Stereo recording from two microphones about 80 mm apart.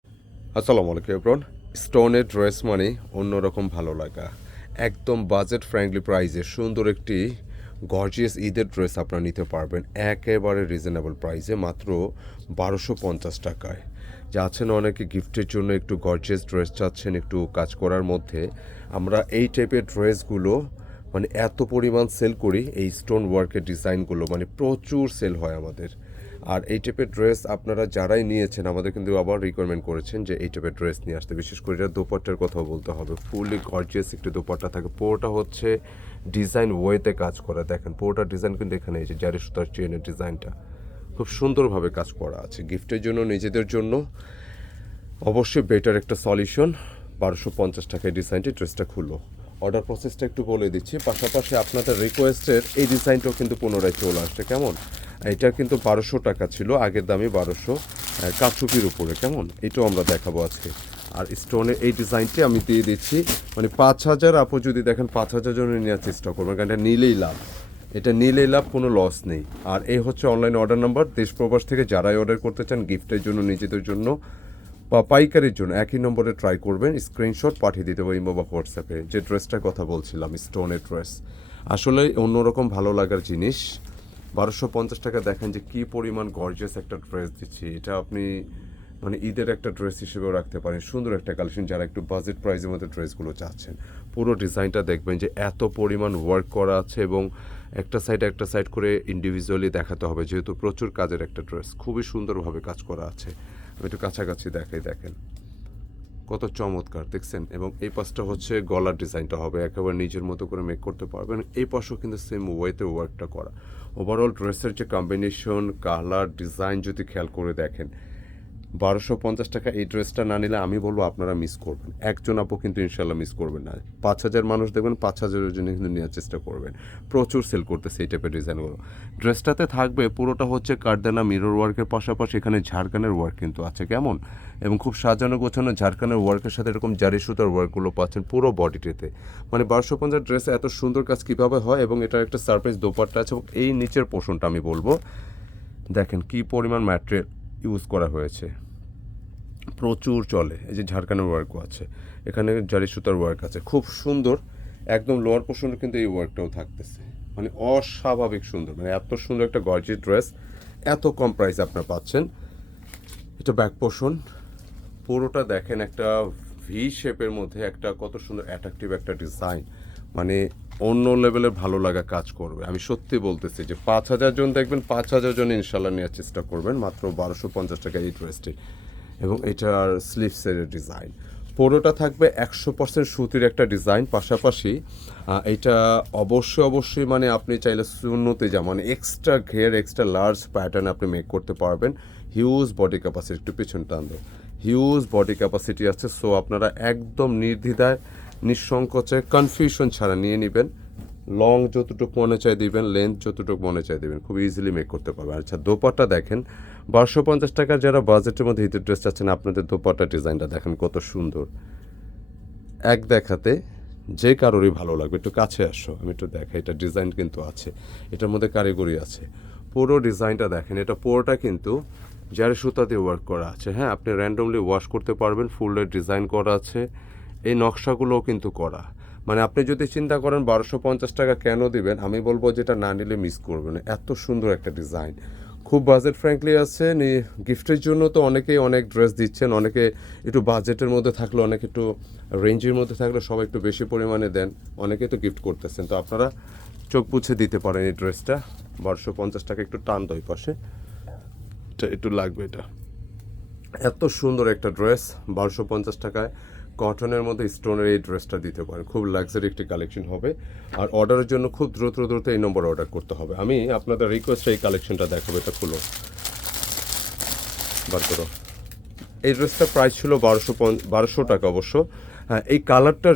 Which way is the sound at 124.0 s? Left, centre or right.
Left.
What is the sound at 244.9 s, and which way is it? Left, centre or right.
Speech, left.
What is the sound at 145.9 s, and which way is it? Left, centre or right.
Speech, left.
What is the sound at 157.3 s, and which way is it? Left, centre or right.
Speech, centre.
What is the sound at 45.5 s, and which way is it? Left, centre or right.
Speech, centre.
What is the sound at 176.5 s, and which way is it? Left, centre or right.
Speech, left.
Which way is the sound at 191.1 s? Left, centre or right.
Left.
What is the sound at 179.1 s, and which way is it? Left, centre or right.
Speech, left.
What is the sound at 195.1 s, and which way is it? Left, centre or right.
Speech, left.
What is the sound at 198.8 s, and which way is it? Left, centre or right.
Speech, left.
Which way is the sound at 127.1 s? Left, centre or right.
Left.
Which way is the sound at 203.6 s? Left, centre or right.
Left.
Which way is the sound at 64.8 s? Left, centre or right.
Left.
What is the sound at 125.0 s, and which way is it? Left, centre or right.
Speech, left.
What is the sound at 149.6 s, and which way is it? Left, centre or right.
Speech, left.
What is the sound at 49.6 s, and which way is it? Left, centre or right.
Speech, left.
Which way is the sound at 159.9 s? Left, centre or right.
Left.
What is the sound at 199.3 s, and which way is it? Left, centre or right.
Speech, left.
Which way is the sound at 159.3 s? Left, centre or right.
Left.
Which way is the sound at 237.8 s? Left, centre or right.
Left.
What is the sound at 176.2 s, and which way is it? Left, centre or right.
Speech, left.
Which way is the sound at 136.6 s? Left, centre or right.
Left.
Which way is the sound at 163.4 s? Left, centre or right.
Left.